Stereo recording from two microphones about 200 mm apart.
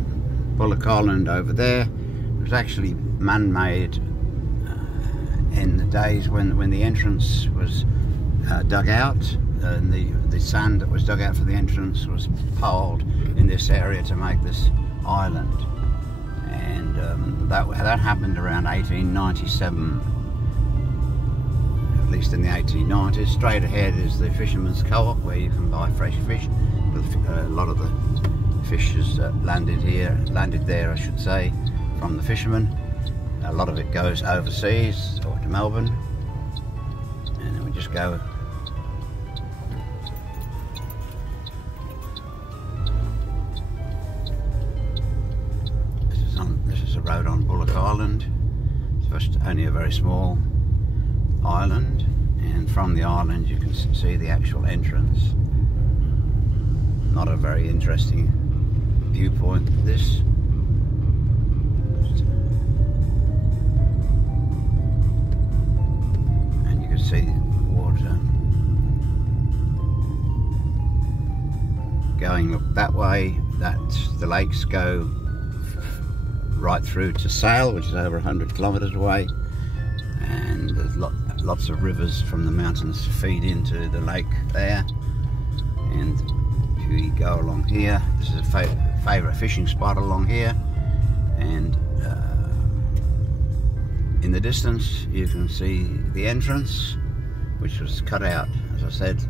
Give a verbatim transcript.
Bullock Island over there. It was actually man-made uh, in the days when, when the entrance was uh, dug out, and the, the sand that was dug out for the entrance was piled in this area to make this island. And um, that, that happened around eighteen ninety-seven, at least in the eighteen nineties. Straight ahead is the Fisherman's Co-op, where you can buy fresh fish. A lot of the fish has uh, landed here, landed there I should say, from the fishermen. A lot of it goes overseas or to Melbourne, and then we just go this is on this is a road on Bullock Island. It's just only a very small island, and from the island you can see the actual entrance. Not a very interesting viewpoint, this. And you can see water going up that way. That's the lakes go right through to Sale, which is over a hundred kilometres away, and there's lot, lots of rivers from the mountains feed into the lake there. And we go along here. This is a fa favourite fishing spot along here, and uh, in the distance you can see the entrance, which was cut out, as I said,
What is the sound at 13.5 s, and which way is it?
Speech, 5° left (ahead or behind).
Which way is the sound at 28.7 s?
5° left (ahead or behind).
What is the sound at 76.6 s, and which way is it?
Speech, 5° left (ahead or behind).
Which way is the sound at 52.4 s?
5° left (ahead or behind).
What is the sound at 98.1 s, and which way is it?
Speech, centre (ahead or behind).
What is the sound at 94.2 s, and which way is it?
Speech, centre (ahead or behind).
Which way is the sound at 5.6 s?
20° left (ahead or behind).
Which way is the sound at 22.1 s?
Centre (ahead or behind).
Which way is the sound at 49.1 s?
Centre (ahead or behind).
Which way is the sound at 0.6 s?
Centre (ahead or behind).